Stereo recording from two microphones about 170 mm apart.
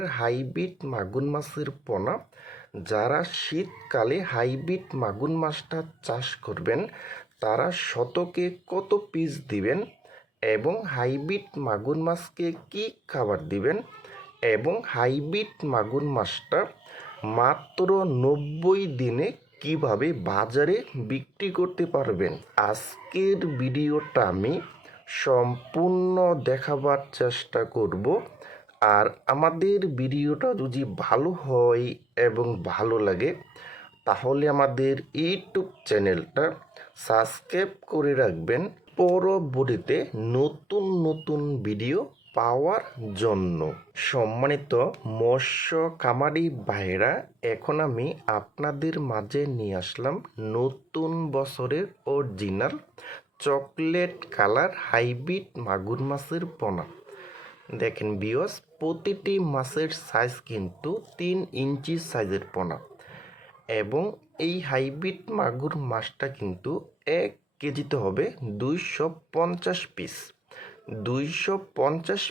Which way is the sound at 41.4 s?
60° left (ahead or behind).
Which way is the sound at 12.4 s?
65° left (ahead or behind).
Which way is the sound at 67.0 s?
60° left (ahead or behind).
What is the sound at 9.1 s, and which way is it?
Speech, 65° left (ahead or behind).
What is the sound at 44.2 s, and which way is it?
Speech, 40° left (ahead or behind).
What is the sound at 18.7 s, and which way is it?
Speech, 70° left (ahead or behind).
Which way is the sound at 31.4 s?
45° left (ahead or behind).